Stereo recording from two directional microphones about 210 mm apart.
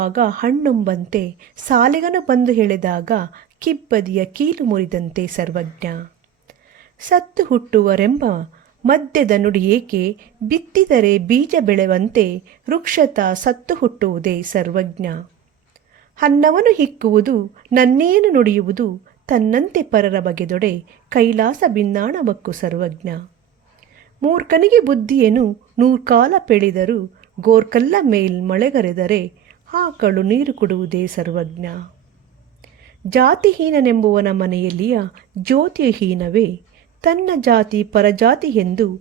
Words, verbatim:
ಆಗ ಹಣ್ಣುಂಬಂತೆ ಸಾಲಿಗನು ಬಂದು ಹೇಳಿದಾಗ ಕಿಬ್ಬದಿಯ ಕೀಲು ಮುರಿದಂತೆ ಸರ್ವಜ್ಞ. ಸತ್ತು ಹುಟ್ಟುವರೆಂಬ ಮದ್ಯದ ನುಡಿ ಏಕೆ, ಬಿತ್ತಿದರೆ ಬೀಜ ಬೆಳೆವಂತೆ ವೃಕ್ಷತ ಸತ್ತು ಹುಟ್ಟುವುದೇ ಸರ್ವಜ್ಞ. ಅನ್ನವನ್ನು ಹಿಕ್ಕುವುದು ನನ್ನೇನು ನುಡಿಯುವುದು, ತನ್ನಂತೆ ಪರರ ಬಗೆದೊಡೆ ಕೈಲಾಸ ಭಿನ್ನಾಣವಕ್ಕು ಸರ್ವಜ್ಞ. ಮೂರ್ಖನಿಗೆ ಬುದ್ಧಿಯೇನು ನೂರ್ಕಾಲ ಪೆಳಿದರು, ಗೋರ್ಕಲ್ಲ ಮೇಲ್ ಮಳೆಗರೆದರೆ ಆಕಳು ನೀರು ಕುಡುವುದೇ ಸರ್ವಜ್ಞ. ಜಾತಿಹೀನನೆಂಬುವನ ಮನೆಯಲ್ಲಿಯ ಜ್ಯೋತಿಹೀನವೇ, ತನ್ನ ಜಾತಿ ಪರಜಾತಿ ಎಂದು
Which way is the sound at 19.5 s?
40° right (ahead or behind).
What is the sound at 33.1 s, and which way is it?
Speech, 45° right (ahead or behind).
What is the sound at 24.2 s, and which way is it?
Speech, 40° right (ahead or behind).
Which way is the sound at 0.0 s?
40° right (ahead or behind).